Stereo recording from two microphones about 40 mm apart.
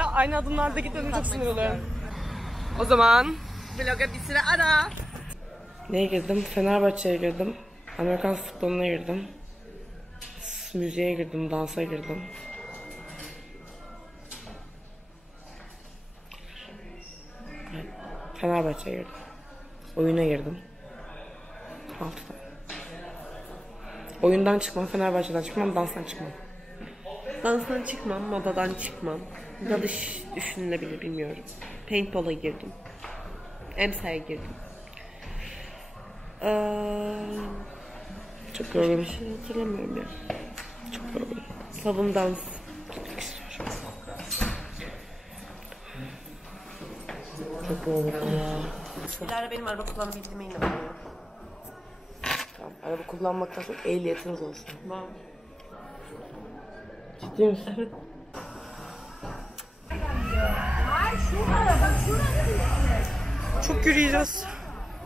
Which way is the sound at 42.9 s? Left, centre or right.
Centre.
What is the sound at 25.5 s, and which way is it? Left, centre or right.
A woman's voice, centre.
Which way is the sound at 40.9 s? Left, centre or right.
Centre.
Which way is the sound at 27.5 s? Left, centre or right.
Centre.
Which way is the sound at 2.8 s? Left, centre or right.
Centre.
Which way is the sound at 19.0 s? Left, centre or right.
Centre.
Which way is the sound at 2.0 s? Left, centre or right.
Centre.